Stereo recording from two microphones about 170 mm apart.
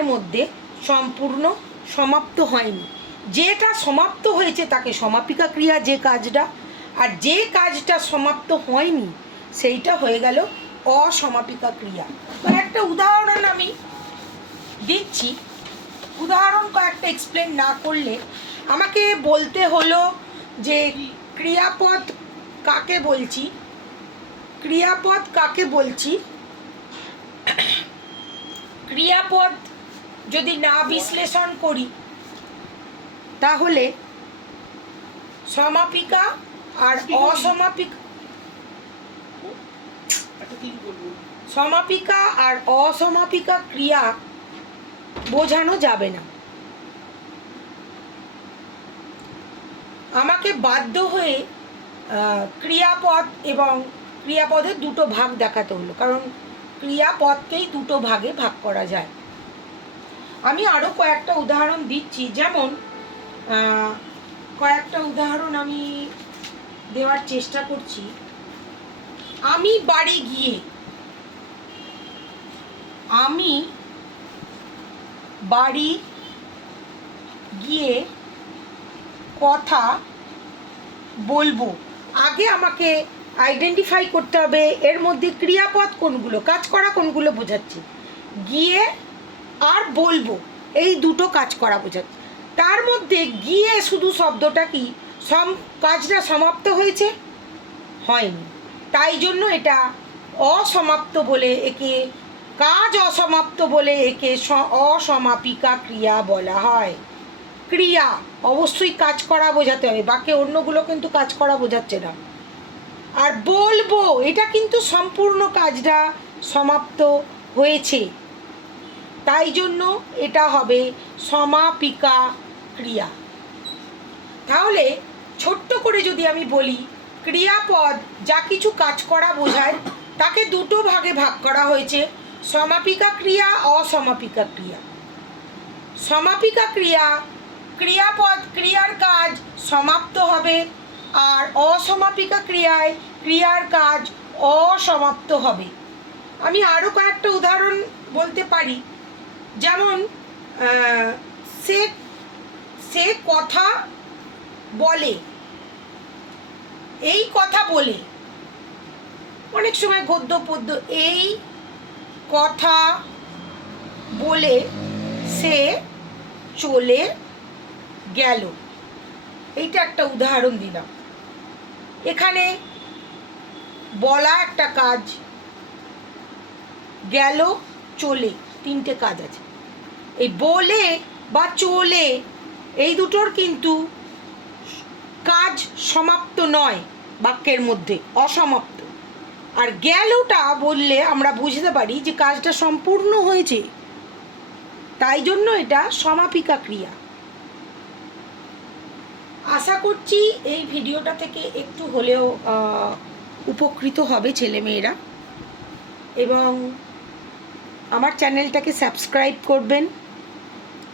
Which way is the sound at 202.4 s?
55° right (ahead or behind).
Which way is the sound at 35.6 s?
60° right (ahead or behind).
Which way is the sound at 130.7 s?
60° right (ahead or behind).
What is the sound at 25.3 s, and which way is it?
A woman's voice, 90° right.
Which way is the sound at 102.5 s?
50° right (ahead or behind).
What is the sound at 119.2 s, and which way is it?
A woman's voice, 50° right (ahead or behind).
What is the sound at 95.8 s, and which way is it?
A woman's voice, 60° right (ahead or behind).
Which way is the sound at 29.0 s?
60° right (ahead or behind).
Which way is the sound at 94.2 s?
65° right (ahead or behind).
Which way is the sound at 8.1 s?
50° right (ahead or behind).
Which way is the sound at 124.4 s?
55° right (ahead or behind).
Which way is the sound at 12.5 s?
20° right (ahead or behind).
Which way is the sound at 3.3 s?
60° right (ahead or behind).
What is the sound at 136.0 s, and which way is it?
A woman's voice, 60° right (ahead or behind).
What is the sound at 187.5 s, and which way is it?
Speech, 60° right (ahead or behind).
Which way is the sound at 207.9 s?
60° right (ahead or behind).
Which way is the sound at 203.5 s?
80° right.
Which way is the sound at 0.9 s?
55° right (ahead or behind).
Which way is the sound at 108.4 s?
55° right (ahead or behind).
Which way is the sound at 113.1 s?
50° right (ahead or behind).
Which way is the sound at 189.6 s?
55° right (ahead or behind).